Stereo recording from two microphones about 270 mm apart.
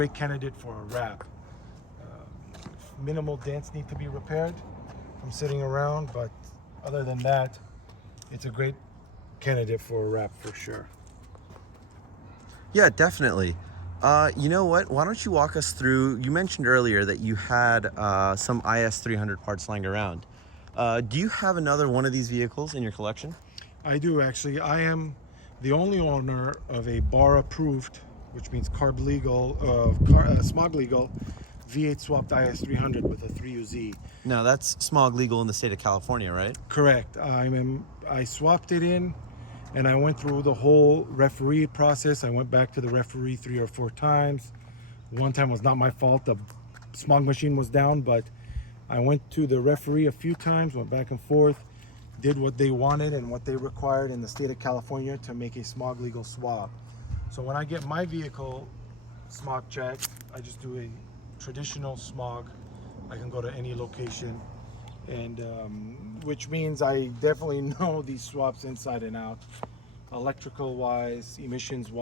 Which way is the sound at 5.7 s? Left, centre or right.
Centre.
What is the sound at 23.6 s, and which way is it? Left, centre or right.
Speech, left.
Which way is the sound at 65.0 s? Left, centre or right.
Left.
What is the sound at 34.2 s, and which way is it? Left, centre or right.
Speech, centre.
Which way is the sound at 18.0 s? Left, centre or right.
Centre.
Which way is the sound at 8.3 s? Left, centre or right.
Left.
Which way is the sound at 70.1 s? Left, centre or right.
Left.